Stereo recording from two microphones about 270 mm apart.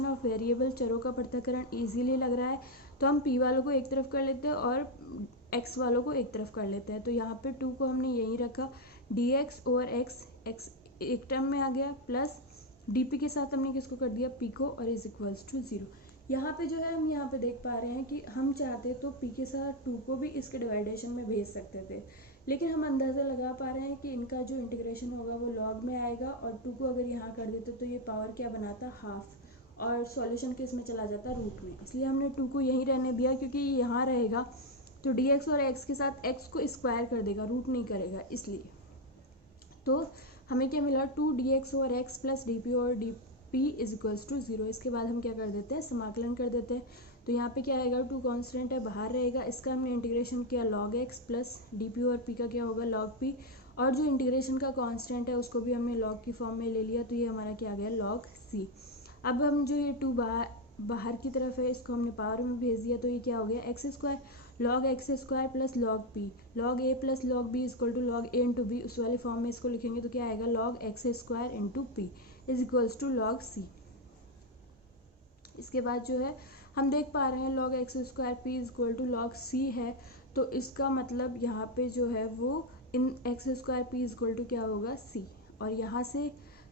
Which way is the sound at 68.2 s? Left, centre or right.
Left.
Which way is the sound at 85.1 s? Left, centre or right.
Left.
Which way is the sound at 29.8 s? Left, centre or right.
Left.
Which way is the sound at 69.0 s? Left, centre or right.
Left.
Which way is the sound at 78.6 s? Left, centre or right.
Left.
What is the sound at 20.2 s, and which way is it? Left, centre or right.
Speech, left.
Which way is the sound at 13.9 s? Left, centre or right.
Left.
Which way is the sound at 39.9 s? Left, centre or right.
Left.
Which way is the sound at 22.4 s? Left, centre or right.
Left.